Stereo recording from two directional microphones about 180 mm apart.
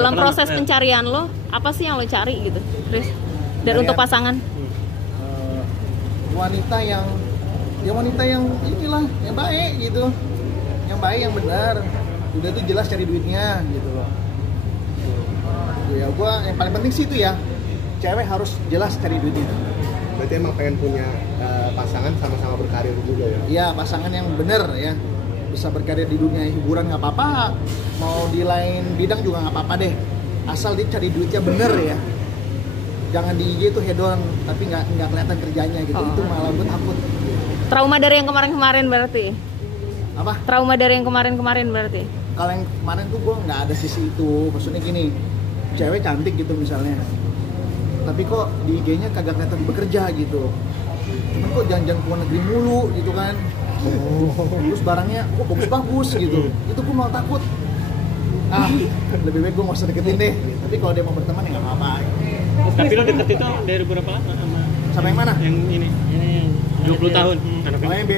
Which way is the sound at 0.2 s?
40° left (ahead or behind).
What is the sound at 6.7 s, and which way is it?
A woman's voice, 20° left (ahead or behind).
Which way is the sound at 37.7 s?
35° left (ahead or behind).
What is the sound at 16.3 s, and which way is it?
A woman's voice, 20° left (ahead or behind).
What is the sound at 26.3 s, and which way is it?
A man's voice, 20° left (ahead or behind).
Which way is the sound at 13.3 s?
20° left (ahead or behind).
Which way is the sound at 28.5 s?
20° left (ahead or behind).